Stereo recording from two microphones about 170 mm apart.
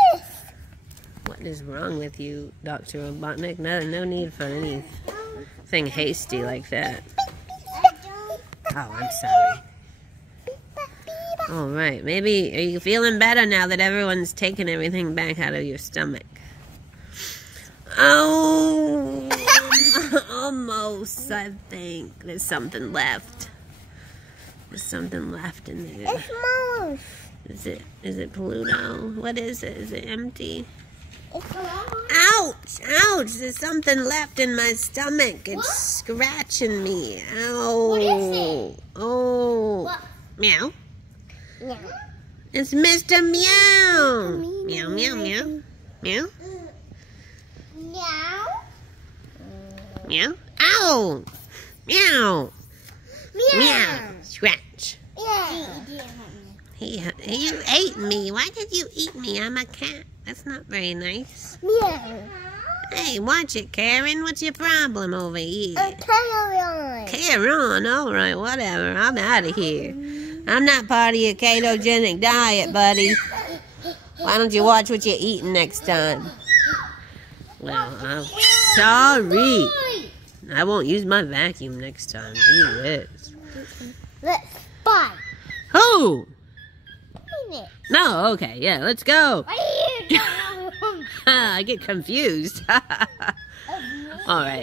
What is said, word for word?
this. What is wrong with you, Doctor Robotnik? No, no need for anything hasty like that. Oh, I'm sorry. All right, maybe, are you feeling better now that everyone's taken everything back out of your stomach? Oh, almost, I think. There's something left. There's something left in there. It's mouse. Is it, is it Pluto? What is it? Is it empty? It's ouch! Ouch! There's something left in my stomach. It's what? Scratching me. Ow. What is it? Oh. What? Meow. Meow. It's Mister Meow. Meow, meow, meow. Meow. Meow. Meow. Ow! Meow. Meow. Meow. Scratch. Yeah. He, you ate me. Why did you eat me? I'm a cat. That's not very nice. Meow. Hey, watch it, Karen. What's your problem over here? Uh, carry on. Carry on. All right, whatever. I'm out of here. I'm not part of your ketogenic diet, buddy. Why don't you watch what you're eating next time? Well, I'm sorry. I won't use my vacuum next time. Gee whiz. Let's buy. Who? No, okay, yeah, let's go. I get confused. All right.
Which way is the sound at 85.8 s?
30° left (ahead or behind).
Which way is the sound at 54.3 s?
5° left (ahead or behind).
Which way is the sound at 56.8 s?
Centre (ahead or behind).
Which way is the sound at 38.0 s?
25° right (ahead or behind).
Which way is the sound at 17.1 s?
Centre (ahead or behind).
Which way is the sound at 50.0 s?
5° left (ahead or behind).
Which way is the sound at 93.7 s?
15° left (ahead or behind).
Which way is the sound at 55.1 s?
25° left (ahead or behind).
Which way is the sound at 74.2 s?
15° right (ahead or behind).